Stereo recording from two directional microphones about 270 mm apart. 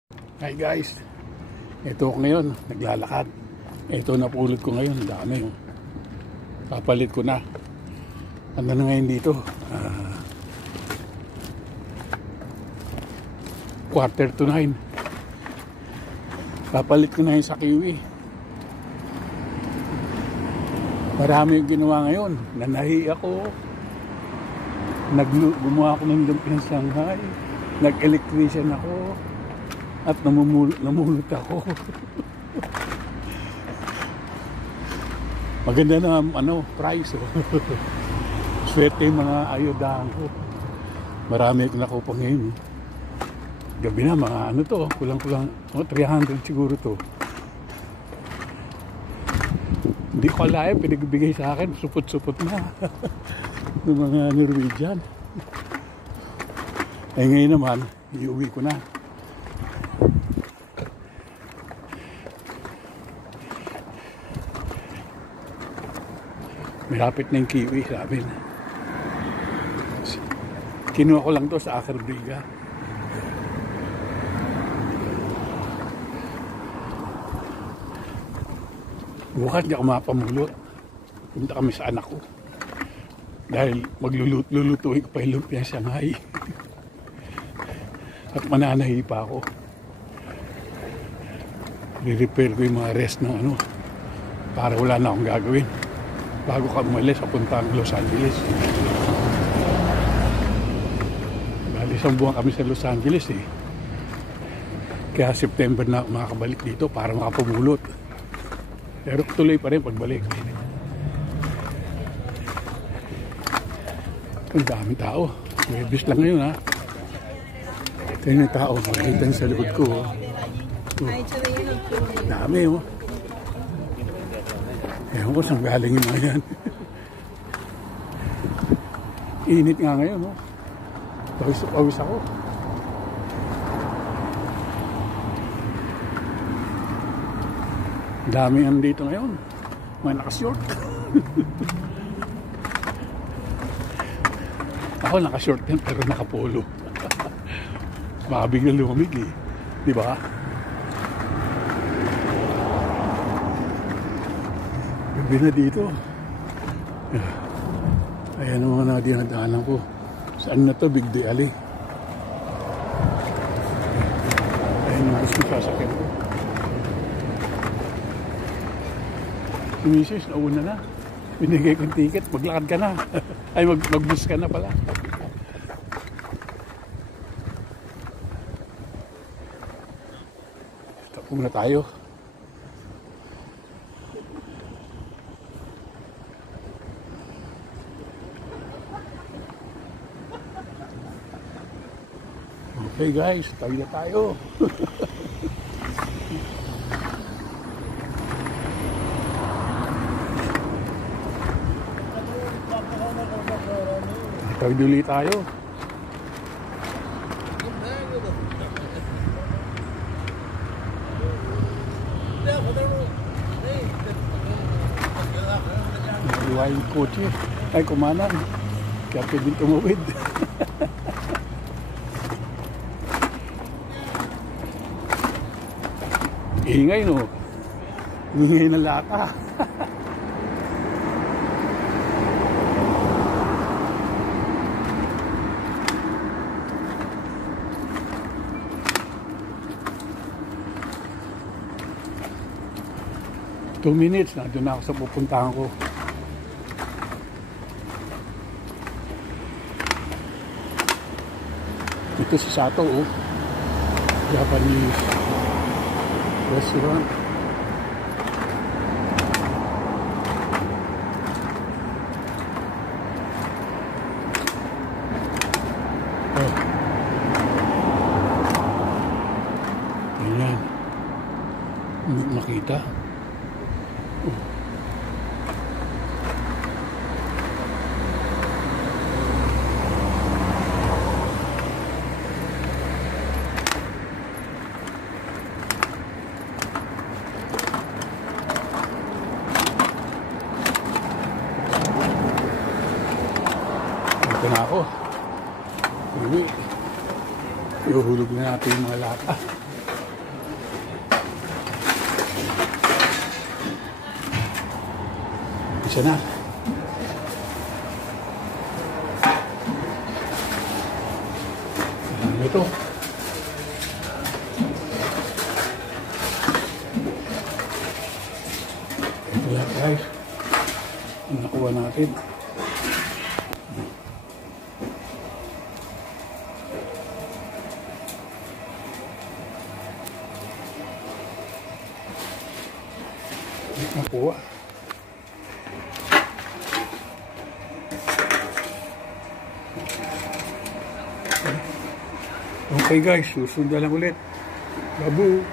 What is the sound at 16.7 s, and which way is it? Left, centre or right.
A man's voice, centre.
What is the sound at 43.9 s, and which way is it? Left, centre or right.
Speech, centre.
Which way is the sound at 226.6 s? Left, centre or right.
Centre.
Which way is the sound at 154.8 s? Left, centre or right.
Centre.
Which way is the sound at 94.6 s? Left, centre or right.
Centre.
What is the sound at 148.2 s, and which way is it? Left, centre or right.
Speech, centre.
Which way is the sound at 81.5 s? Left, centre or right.
Centre.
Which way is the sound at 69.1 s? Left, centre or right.
Left.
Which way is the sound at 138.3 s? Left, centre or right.
Centre.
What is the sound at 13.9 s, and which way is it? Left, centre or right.
Speech, centre.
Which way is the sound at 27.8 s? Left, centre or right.
Centre.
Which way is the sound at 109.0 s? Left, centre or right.
Centre.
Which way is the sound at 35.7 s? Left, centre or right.
Centre.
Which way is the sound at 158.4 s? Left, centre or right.
Centre.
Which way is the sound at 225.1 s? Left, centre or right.
Centre.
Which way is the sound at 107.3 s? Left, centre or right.
Centre.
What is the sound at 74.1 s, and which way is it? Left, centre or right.
Vehicle, left.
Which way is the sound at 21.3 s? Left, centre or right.
Centre.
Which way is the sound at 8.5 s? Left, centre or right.
Centre.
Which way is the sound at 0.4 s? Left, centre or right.
Centre.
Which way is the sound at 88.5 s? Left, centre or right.
Centre.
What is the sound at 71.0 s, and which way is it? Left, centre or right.
Speech, centre.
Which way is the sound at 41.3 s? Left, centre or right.
Centre.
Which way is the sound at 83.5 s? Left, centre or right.
Centre.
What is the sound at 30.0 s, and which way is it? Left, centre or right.
Speech, centre.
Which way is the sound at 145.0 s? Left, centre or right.
Centre.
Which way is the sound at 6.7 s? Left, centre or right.
Right.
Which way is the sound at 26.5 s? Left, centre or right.
Centre.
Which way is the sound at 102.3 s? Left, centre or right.
Centre.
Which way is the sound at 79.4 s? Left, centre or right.
Centre.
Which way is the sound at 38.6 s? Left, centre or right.
Centre.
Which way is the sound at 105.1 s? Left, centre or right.
Centre.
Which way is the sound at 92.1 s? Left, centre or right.
Centre.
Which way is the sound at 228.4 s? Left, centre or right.
Centre.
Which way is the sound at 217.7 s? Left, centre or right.
Centre.